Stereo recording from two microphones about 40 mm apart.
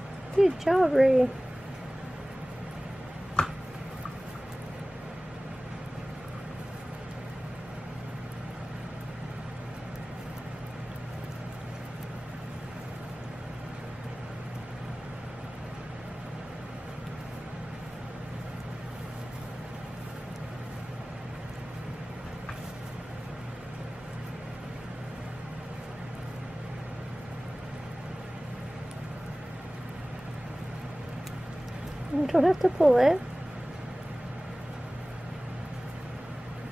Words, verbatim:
Good job, Ray. You don't have to pull it.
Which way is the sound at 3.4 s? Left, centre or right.
Left.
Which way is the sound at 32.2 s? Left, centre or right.
Centre.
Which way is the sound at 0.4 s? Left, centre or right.
Centre.